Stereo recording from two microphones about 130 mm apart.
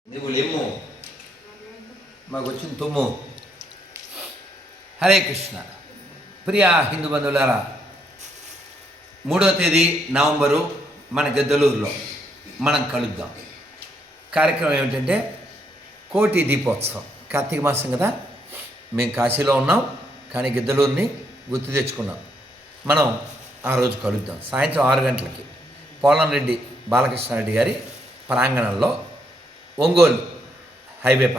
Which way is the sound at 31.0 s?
15° right (ahead or behind).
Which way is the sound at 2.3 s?
5° left (ahead or behind).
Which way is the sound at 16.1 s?
15° right (ahead or behind).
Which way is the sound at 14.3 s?
10° right (ahead or behind).